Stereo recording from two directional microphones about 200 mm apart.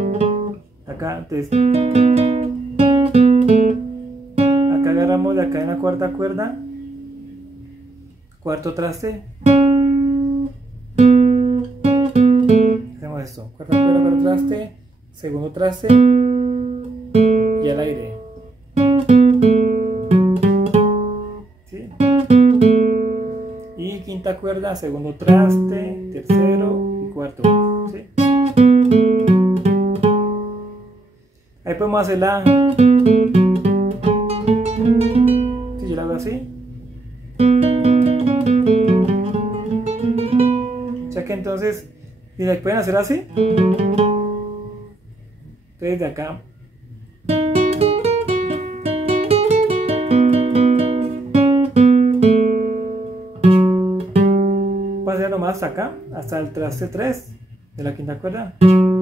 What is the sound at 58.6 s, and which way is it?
Speech, 30° right (ahead or behind).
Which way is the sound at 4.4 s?
25° right (ahead or behind).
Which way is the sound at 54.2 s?
35° right (ahead or behind).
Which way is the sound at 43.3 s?
30° right (ahead or behind).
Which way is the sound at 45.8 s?
15° right (ahead or behind).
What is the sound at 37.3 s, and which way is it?
Music, 30° right (ahead or behind).